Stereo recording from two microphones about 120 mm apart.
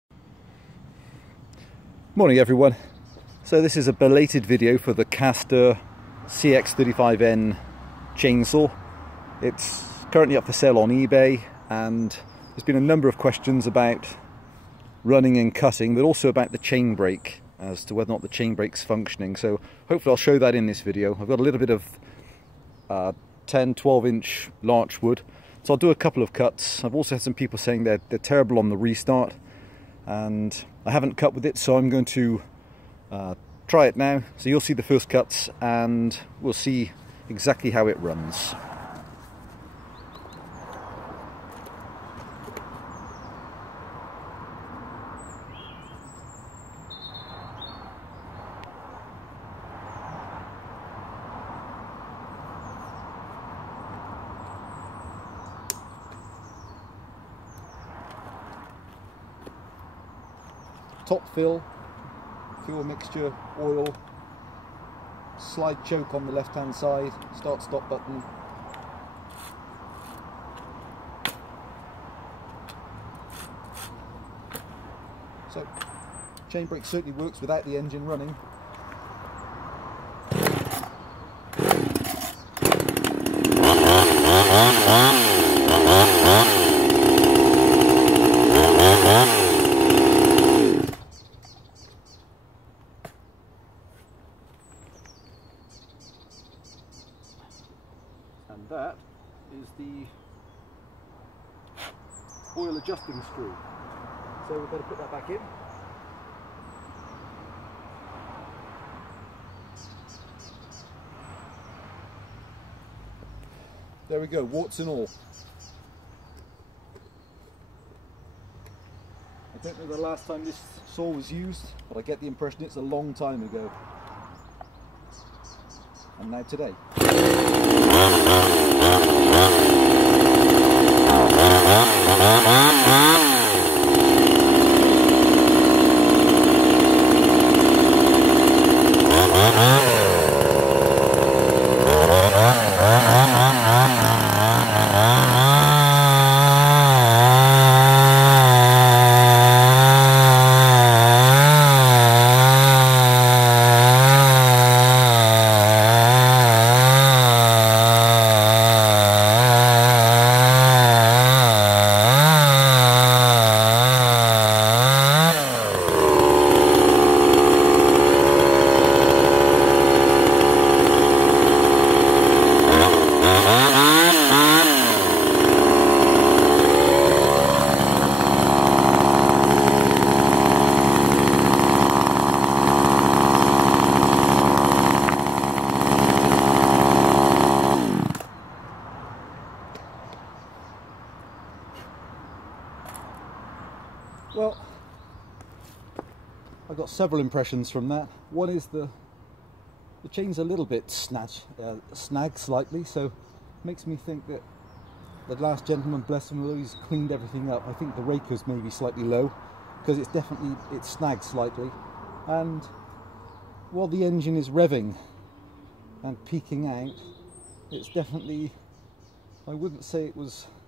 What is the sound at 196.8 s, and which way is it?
Speech, 45° right (ahead or behind).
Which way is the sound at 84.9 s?
10° left (ahead or behind).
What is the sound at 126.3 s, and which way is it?
Speech, 35° right (ahead or behind).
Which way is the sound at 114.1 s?
40° right (ahead or behind).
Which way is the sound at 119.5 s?
75° right (ahead or behind).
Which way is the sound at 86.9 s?
20° right (ahead or behind).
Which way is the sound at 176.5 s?
15° right (ahead or behind).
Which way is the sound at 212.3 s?
40° right (ahead or behind).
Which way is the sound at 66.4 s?
35° right (ahead or behind).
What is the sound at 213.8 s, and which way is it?
Speech, 45° right (ahead or behind).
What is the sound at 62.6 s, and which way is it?
Speech, 40° right (ahead or behind).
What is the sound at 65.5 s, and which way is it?
Speech, 40° right (ahead or behind).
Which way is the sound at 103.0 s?
30° left (ahead or behind).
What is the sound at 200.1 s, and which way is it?
Speech, 45° right (ahead or behind).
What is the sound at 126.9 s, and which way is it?
Chainsaw, 10° right (ahead or behind).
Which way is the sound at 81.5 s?
15° right (ahead or behind).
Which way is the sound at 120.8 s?
30° right (ahead or behind).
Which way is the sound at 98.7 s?
10° right (ahead or behind).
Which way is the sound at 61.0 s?
40° right (ahead or behind).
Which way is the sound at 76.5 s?
35° right (ahead or behind).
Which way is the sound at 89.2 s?
20° right (ahead or behind).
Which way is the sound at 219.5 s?
45° right (ahead or behind).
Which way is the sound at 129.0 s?
15° right (ahead or behind).